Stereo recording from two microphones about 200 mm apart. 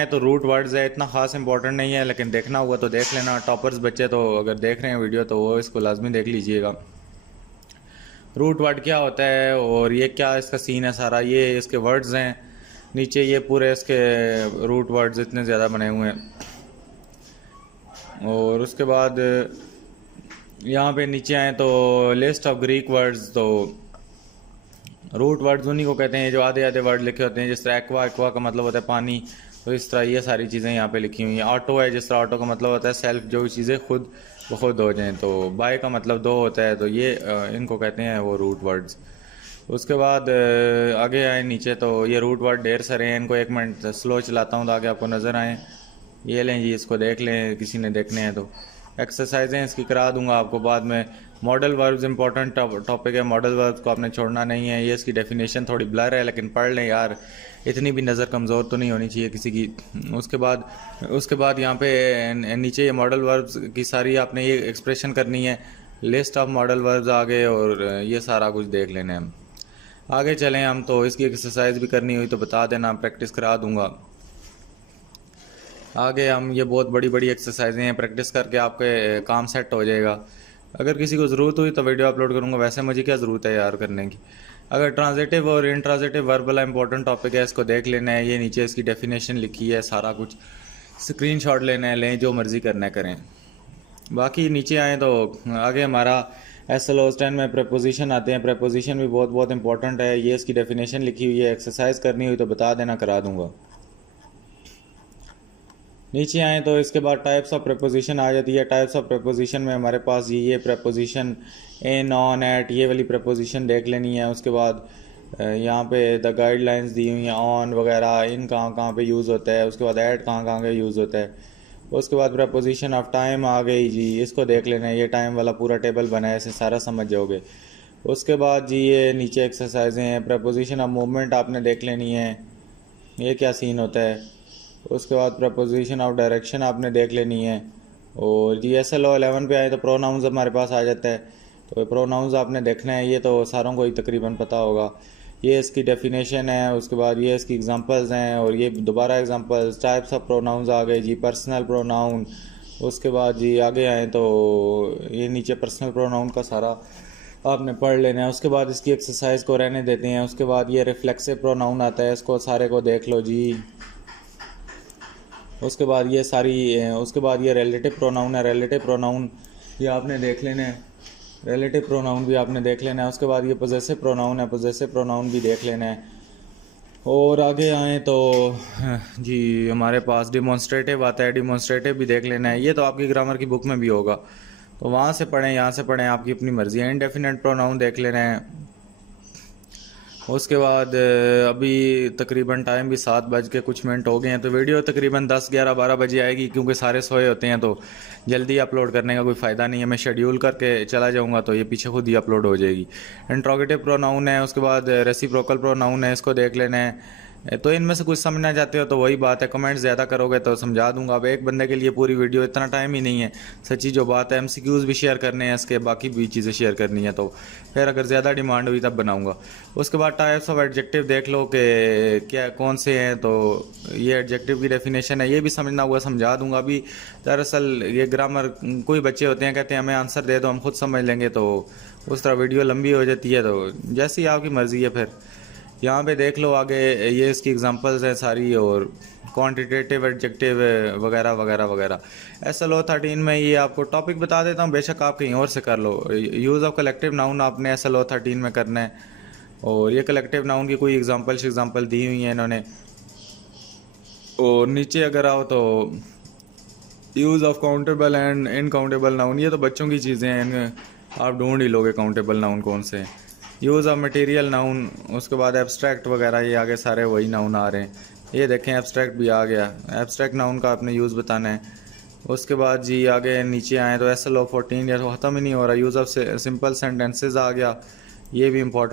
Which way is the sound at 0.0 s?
45° right (ahead or behind).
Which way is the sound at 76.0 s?
50° right (ahead or behind).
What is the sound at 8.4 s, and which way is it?
Speech, 45° right (ahead or behind).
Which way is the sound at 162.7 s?
35° right (ahead or behind).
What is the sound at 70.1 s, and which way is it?
A man's voice, 55° right (ahead or behind).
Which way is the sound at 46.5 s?
45° right (ahead or behind).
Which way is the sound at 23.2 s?
45° right (ahead or behind).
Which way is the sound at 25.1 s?
45° right (ahead or behind).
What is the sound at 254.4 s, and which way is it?
A man's voice, 60° right (ahead or behind).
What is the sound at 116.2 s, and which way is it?
A man's voice, 35° right (ahead or behind).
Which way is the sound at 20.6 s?
45° right (ahead or behind).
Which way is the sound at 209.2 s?
55° right (ahead or behind).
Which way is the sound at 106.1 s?
40° right (ahead or behind).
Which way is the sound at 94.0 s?
55° right (ahead or behind).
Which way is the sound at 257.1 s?
60° right (ahead or behind).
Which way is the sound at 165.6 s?
35° right (ahead or behind).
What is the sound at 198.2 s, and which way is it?
A man's voice, 55° right (ahead or behind).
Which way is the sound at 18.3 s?
45° right (ahead or behind).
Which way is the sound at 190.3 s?
50° right (ahead or behind).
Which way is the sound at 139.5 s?
35° right (ahead or behind).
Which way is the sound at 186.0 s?
55° right (ahead or behind).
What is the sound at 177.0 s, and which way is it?
Speech, 35° right (ahead or behind).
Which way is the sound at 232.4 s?
60° right (ahead or behind).